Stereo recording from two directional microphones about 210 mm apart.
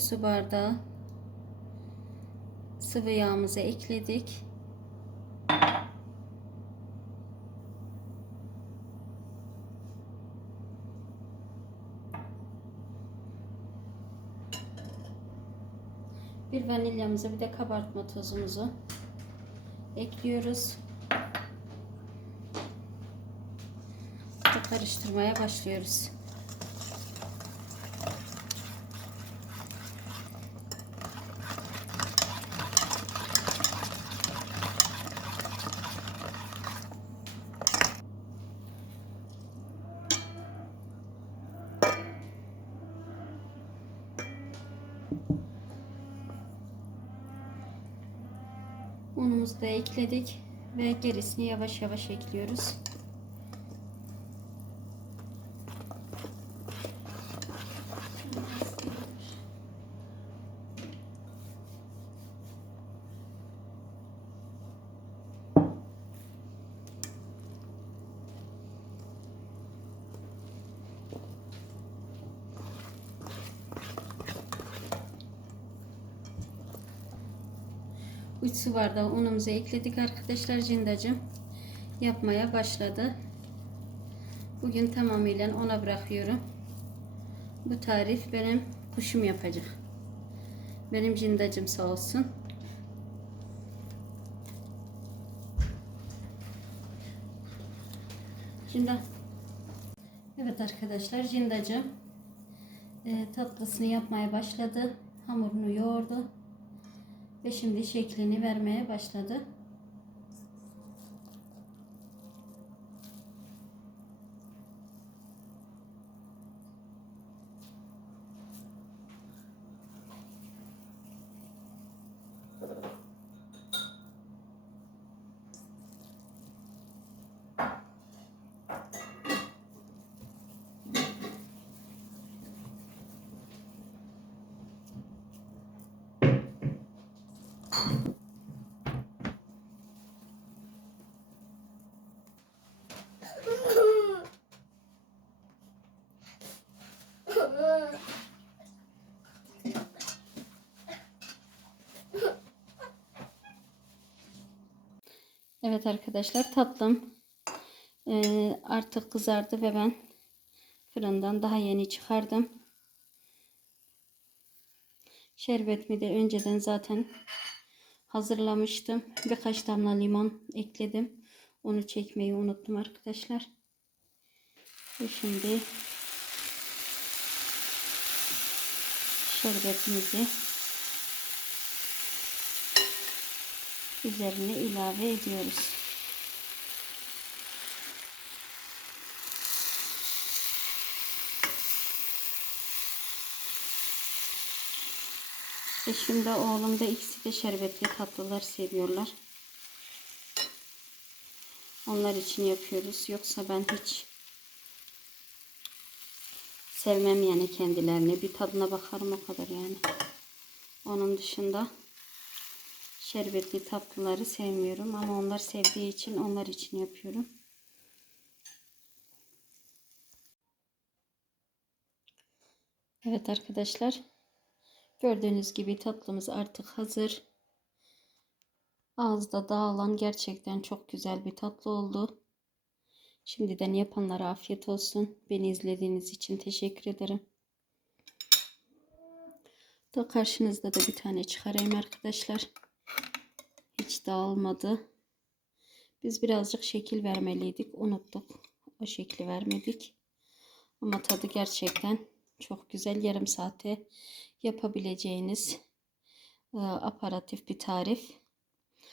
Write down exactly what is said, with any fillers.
Su bardağı sıvı yağımızı ekledik. Bir vanilyamızı, bir de kabartma tozumuzu ekliyoruz. Ve karıştırmaya başlıyoruz. Unumuzu da ekledik ve gerisini yavaş yavaş ekliyoruz. üç su bardağı unumuzu ekledik arkadaşlar. Cindacım yapmaya başladı. Bugün tamamıyla ona bırakıyorum. Bu tarif benim kuşum yapacak. Benim cindacım sağ olsun. Cinda. Evet arkadaşlar, cindacım e, tatlısını yapmaya başladı. Hamurunu yoğurdu. Ve şimdi şeklini vermeye başladı. Evet arkadaşlar, tatlım ee, artık kızardı ve ben fırından daha yeni çıkardım. Şerbetimi de önceden zaten hazırlamıştım. Birkaç damla limon ekledim. Onu çekmeyi unuttum arkadaşlar. Ve şimdi şerbetimizi üzerine ilave ediyoruz. Eşim de oğlum da ikisi de şerbetli tatlılar seviyorlar. Onlar için yapıyoruz. Yoksa ben hiç sevmem yani kendilerini. Bir tadına bakarım o kadar yani. Onun dışında şerbetli tatlıları sevmiyorum ama onlar sevdiği için onlar için yapıyorum. Evet arkadaşlar, gördüğünüz gibi tatlımız artık hazır. Ağızda dağılan gerçekten çok güzel bir tatlı oldu. Şimdiden yapanlara afiyet olsun. Beni izlediğiniz için teşekkür ederim. Da karşınızda da bir tane çıkarayım arkadaşlar. Hiç dağılmadı. Biz birazcık şekil vermeliydik. Unuttuk. O şekli vermedik. Ama tadı gerçekten çok güzel. Yarım saate yapabileceğiniz e, aparatif bir tarif.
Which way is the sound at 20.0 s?
35° right (ahead or behind).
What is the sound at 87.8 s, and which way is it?
A woman's voice, 45° right (ahead or behind).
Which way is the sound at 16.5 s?
35° right (ahead or behind).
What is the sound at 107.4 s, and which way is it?
A woman's voice, 40° left (ahead or behind).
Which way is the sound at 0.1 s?
45° right (ahead or behind).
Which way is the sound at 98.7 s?
35° right (ahead or behind).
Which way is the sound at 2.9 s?
45° right (ahead or behind).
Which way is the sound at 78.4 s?
40° right (ahead or behind).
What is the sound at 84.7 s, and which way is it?
A woman's voice, 45° right (ahead or behind).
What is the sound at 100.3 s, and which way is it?
A woman's voice, 40° left (ahead or behind).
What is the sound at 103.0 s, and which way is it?
A woman's voice, 40° left (ahead or behind).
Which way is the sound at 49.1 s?
35° right (ahead or behind).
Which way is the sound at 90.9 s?
50° right (ahead or behind).